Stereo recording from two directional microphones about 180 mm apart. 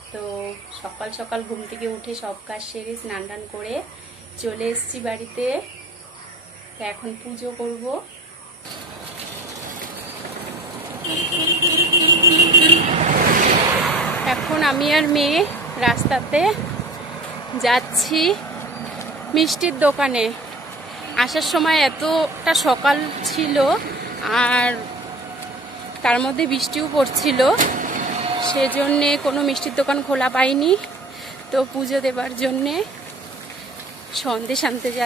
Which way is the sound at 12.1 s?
25° right (ahead or behind).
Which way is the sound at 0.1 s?
5° right (ahead or behind).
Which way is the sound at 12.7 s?
40° right (ahead or behind).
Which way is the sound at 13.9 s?
5° left (ahead or behind).